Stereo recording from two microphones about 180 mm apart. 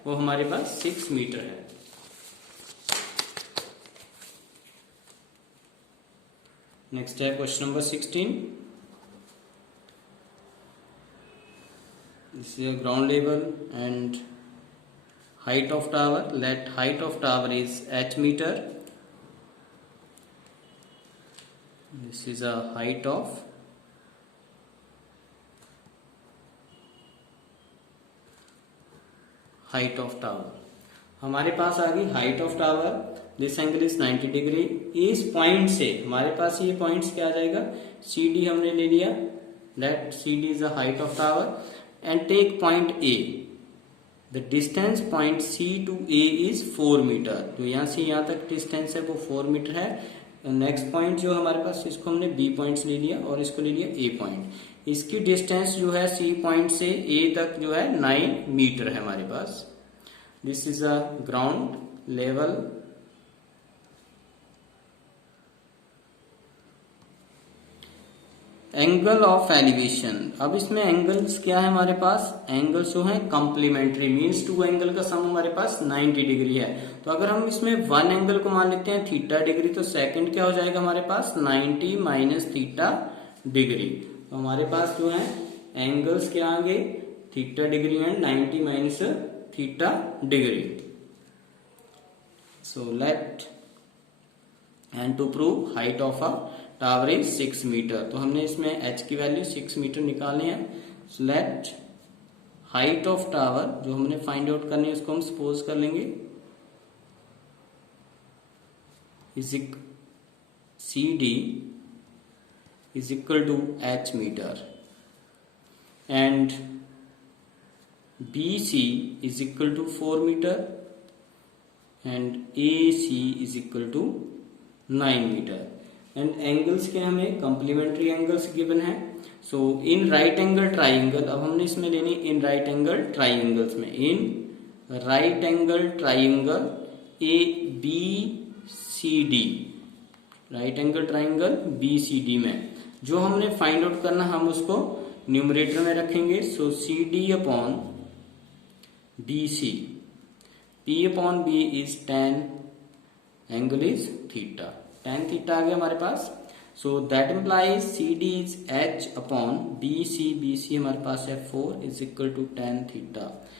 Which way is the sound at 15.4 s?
30° right (ahead or behind).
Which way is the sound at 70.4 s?
25° right (ahead or behind).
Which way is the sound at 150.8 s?
25° right (ahead or behind).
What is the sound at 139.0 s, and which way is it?
Speech, 25° right (ahead or behind).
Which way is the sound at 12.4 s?
35° right (ahead or behind).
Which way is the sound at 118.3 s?
30° right (ahead or behind).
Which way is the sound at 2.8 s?
20° right (ahead or behind).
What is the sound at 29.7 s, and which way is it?
Speech, 20° right (ahead or behind).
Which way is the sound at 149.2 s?
35° right (ahead or behind).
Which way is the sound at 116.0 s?
35° right (ahead or behind).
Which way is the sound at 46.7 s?
30° right (ahead or behind).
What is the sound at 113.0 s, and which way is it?
Speech, 30° right (ahead or behind).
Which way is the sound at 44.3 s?
30° right (ahead or behind).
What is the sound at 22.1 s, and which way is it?
Speech, 25° right (ahead or behind).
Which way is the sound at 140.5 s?
30° right (ahead or behind).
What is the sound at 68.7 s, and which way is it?
Speech, 30° right (ahead or behind).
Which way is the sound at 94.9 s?
30° right (ahead or behind).